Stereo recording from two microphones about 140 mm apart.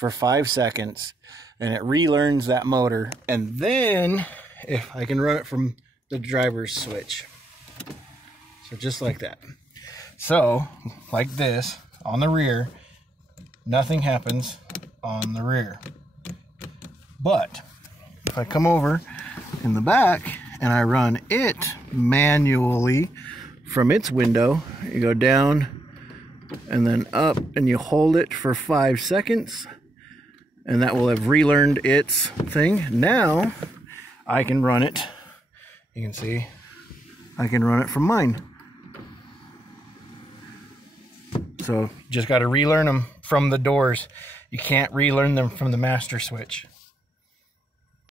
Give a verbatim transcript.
for five seconds, and it relearns that motor. And then if I can run it from the driver's switch, so just like that. So like this on the rear, nothing happens on the rear. But if I come over in the back and I run it manually from its window, you go down and then up and you hold it for five seconds, and that will have relearned its thing. Now I can run it, you can see I can run it from mine. So just got to relearn them from the doors. You can't relearn them from the master switch.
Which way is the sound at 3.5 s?
Centre (ahead or behind).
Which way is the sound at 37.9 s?
20° left (ahead or behind).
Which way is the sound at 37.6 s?
10° left (ahead or behind).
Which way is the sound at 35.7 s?
15° left (ahead or behind).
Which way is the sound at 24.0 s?
5° right (ahead or behind).